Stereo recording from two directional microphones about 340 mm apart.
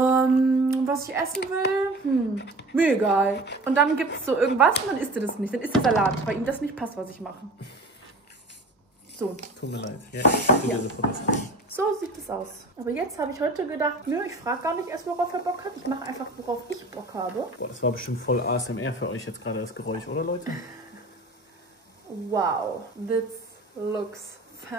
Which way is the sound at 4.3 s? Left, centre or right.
Centre.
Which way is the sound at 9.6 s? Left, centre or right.
Left.